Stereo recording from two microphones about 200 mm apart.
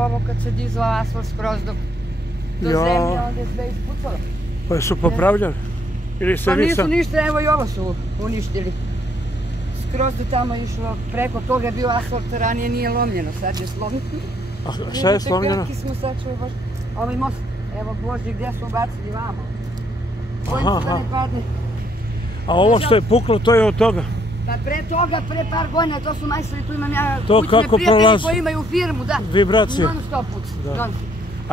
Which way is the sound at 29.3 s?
25° left (ahead or behind).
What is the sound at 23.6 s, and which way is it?
A man's voice, 5° left (ahead or behind).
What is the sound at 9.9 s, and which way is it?
Speech, 35° right (ahead or behind).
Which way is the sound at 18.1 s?
10° right (ahead or behind).